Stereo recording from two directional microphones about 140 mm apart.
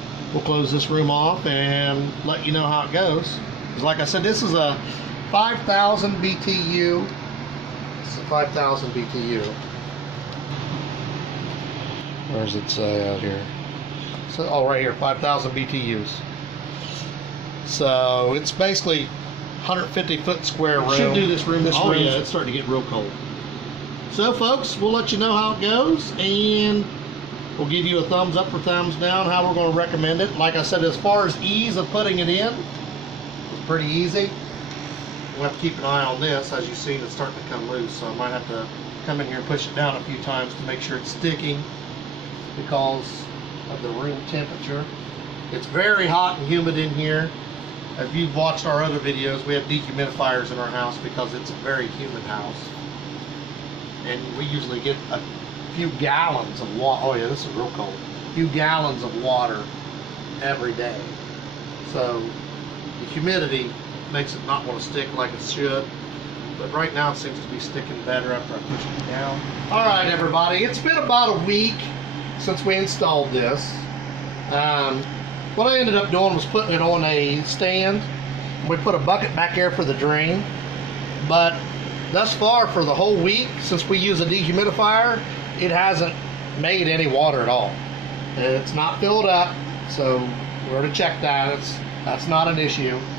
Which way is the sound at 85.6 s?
55° left (ahead or behind).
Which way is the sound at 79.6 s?
30° left (ahead or behind).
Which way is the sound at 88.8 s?
90° left.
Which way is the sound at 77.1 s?
45° left (ahead or behind).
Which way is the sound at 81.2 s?
40° left (ahead or behind).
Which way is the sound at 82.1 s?
60° left (ahead or behind).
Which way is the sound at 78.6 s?
15° left (ahead or behind).